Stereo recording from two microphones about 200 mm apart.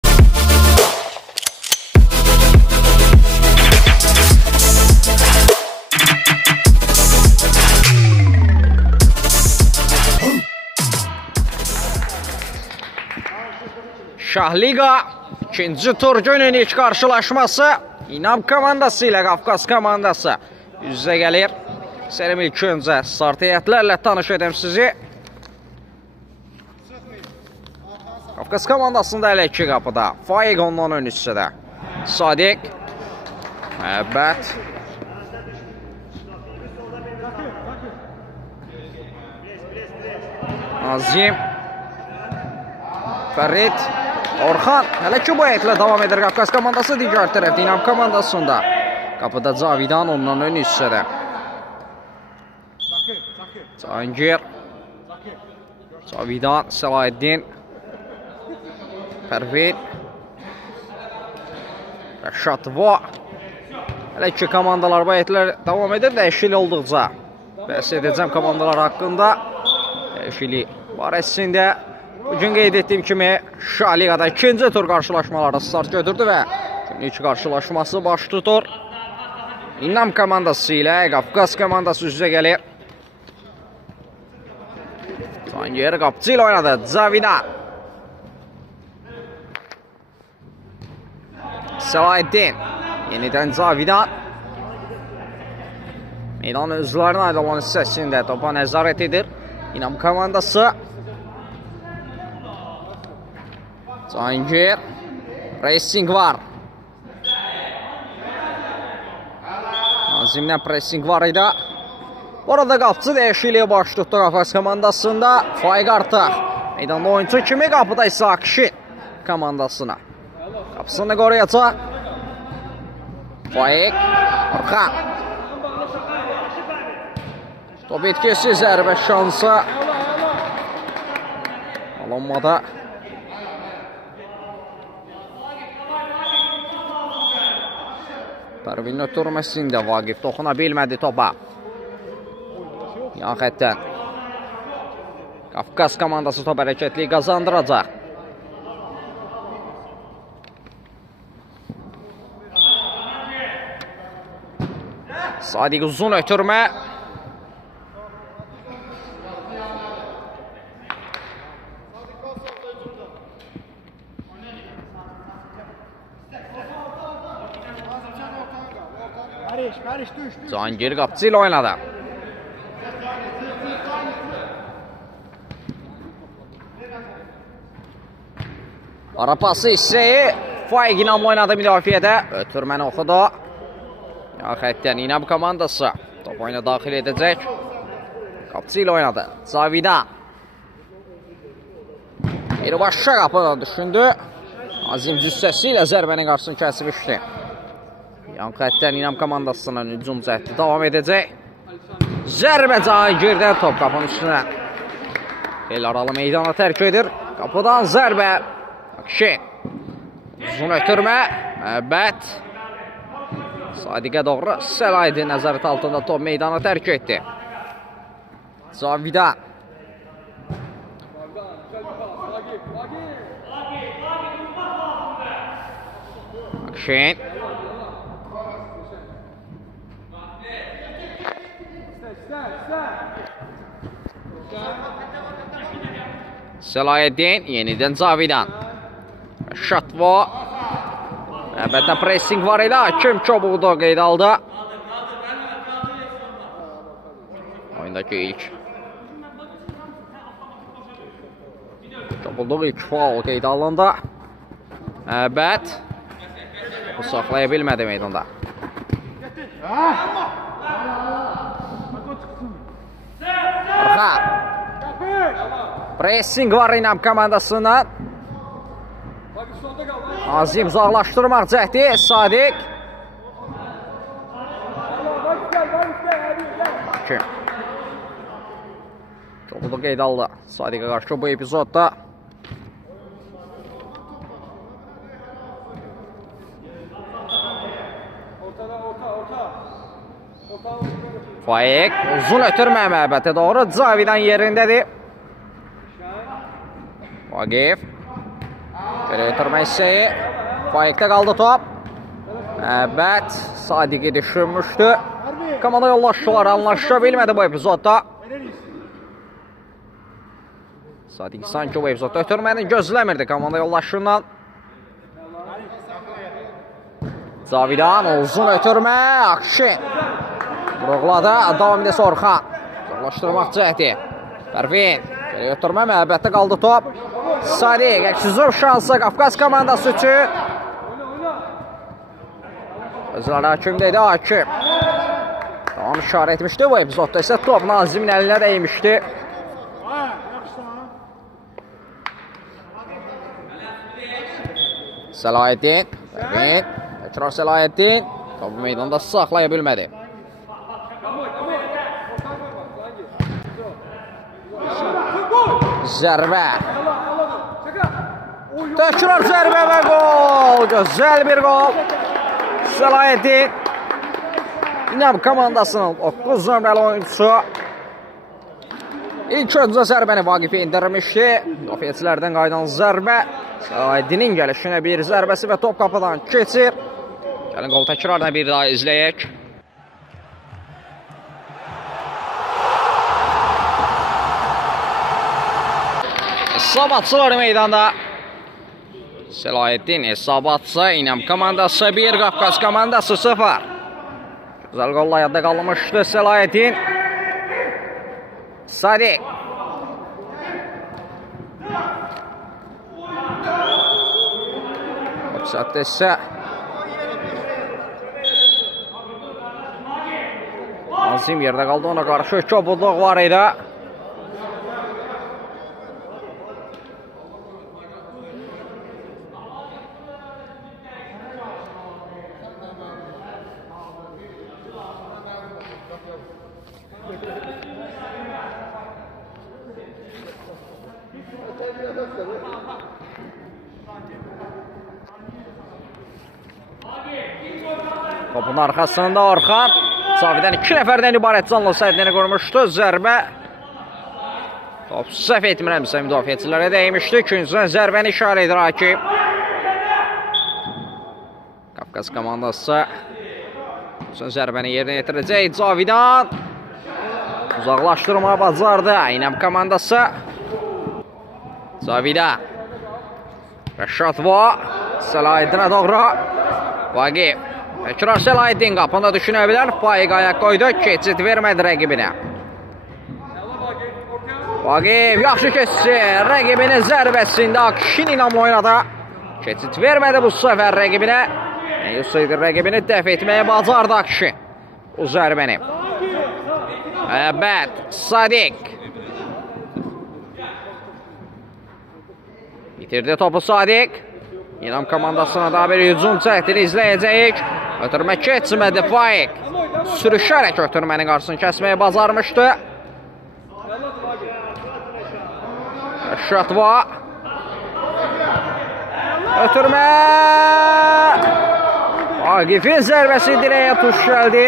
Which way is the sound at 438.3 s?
10° right (ahead or behind).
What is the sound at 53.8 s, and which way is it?
Speech, 10° right (ahead or behind).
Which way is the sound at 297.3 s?
20° right (ahead or behind).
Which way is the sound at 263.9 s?
20° right (ahead or behind).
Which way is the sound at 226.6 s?
5° right (ahead or behind).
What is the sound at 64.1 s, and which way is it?
Speech, 15° right (ahead or behind).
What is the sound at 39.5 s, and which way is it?
Music, 20° left (ahead or behind).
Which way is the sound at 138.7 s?
20° right (ahead or behind).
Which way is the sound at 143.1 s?
20° right (ahead or behind).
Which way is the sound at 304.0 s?
15° right (ahead or behind).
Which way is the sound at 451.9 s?
Centre (ahead or behind).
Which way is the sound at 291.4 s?
10° right (ahead or behind).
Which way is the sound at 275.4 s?
30° left (ahead or behind).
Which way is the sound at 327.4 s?
15° right (ahead or behind).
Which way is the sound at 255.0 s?
10° right (ahead or behind).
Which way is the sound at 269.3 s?
25° left (ahead or behind).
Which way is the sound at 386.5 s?
15° right (ahead or behind).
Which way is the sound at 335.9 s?
15° right (ahead or behind).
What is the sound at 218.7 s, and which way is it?
A man's voice, 20° right (ahead or behind).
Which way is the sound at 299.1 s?
20° right (ahead or behind).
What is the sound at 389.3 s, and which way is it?
Speech, 20° right (ahead or behind).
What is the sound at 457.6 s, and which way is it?
Speech, 10° right (ahead or behind).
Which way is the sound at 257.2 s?
5° right (ahead or behind).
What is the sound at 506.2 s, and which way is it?
A man's voice, 5° right (ahead or behind).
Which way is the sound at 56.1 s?
10° right (ahead or behind).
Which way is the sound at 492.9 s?
10° right (ahead or behind).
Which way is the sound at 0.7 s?
Centre (ahead or behind).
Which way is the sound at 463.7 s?
Centre (ahead or behind).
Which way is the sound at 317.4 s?
10° right (ahead or behind).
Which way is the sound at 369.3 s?
20° right (ahead or behind).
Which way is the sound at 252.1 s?
10° right (ahead or behind).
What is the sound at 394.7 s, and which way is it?
Speech, 10° right (ahead or behind).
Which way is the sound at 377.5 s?
5° right (ahead or behind).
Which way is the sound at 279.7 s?
10° right (ahead or behind).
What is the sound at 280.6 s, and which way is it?
A man's voice, 10° right (ahead or behind).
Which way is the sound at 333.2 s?
10° right (ahead or behind).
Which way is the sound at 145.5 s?
10° right (ahead or behind).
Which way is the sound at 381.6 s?
Centre (ahead or behind).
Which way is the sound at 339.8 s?
10° left (ahead or behind).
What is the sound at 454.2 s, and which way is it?
A man's voice, centre (ahead or behind).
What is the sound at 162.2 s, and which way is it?
Basketball bounce, 40° right (ahead or behind).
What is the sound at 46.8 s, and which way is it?
Speech, 15° right (ahead or behind).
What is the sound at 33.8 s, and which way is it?
Speech, 10° right (ahead or behind).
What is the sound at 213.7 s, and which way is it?
A man's voice, 5° right (ahead or behind).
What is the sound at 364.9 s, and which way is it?
Speech, 15° right (ahead or behind).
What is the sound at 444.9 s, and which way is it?
A man's voice, 5° right (ahead or behind).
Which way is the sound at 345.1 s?
20° right (ahead or behind).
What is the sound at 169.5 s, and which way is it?
Speech, 25° left (ahead or behind).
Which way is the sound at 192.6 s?
20° right (ahead or behind).